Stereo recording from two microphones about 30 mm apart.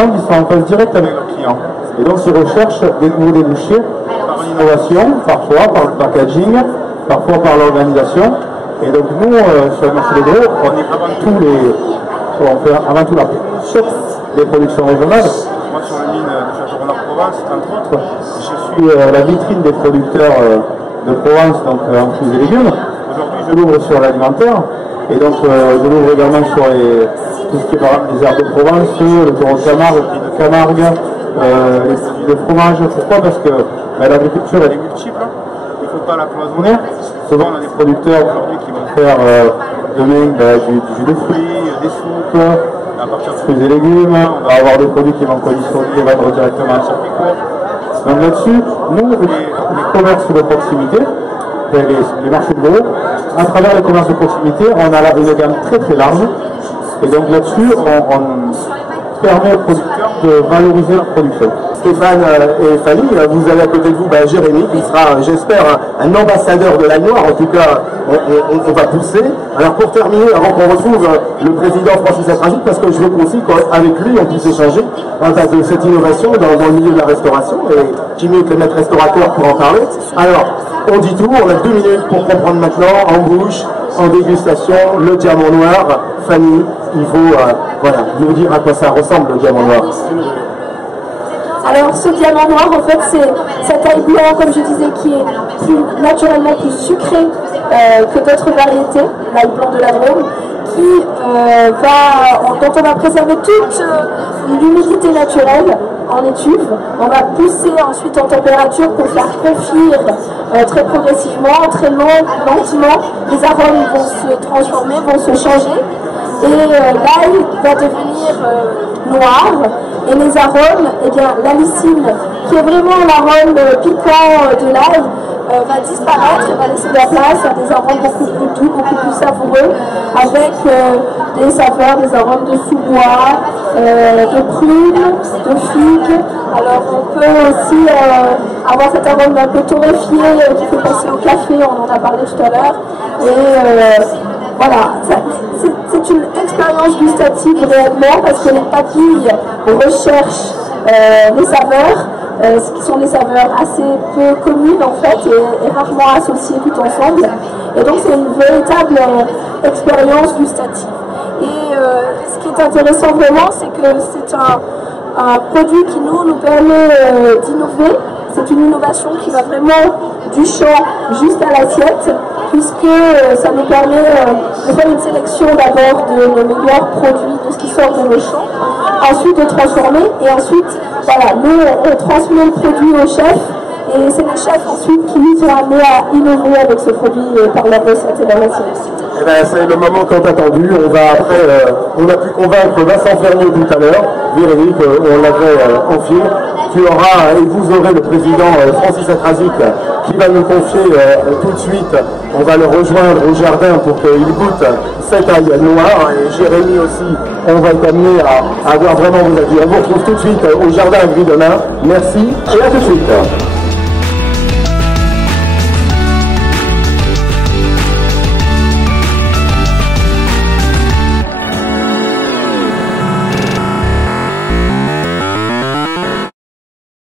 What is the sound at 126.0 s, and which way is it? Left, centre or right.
A woman's voice, centre.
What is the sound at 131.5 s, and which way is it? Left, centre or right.
A woman's voice, centre.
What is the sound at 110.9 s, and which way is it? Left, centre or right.
A woman's voice, centre.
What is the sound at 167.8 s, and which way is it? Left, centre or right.
A woman's voice, centre.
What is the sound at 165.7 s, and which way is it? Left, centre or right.
A woman's voice, centre.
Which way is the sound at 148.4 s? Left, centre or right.
Centre.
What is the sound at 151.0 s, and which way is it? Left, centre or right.
A woman's voice, centre.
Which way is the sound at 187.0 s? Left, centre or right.
Left.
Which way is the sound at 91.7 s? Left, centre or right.
Centre.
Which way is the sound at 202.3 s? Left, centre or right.
Centre.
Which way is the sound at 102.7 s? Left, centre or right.
Centre.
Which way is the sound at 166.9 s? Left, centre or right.
Centre.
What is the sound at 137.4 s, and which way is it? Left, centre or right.
A woman's voice, centre.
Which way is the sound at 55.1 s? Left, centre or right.
Centre.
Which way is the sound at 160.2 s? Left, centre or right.
Centre.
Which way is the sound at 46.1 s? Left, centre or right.
Centre.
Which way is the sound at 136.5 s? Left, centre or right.
Centre.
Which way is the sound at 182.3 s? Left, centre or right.
Centre.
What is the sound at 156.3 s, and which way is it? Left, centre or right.
A woman's voice, centre.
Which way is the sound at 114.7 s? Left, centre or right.
Centre.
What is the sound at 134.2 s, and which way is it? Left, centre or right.
A woman's voice, centre.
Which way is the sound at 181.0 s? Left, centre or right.
Left.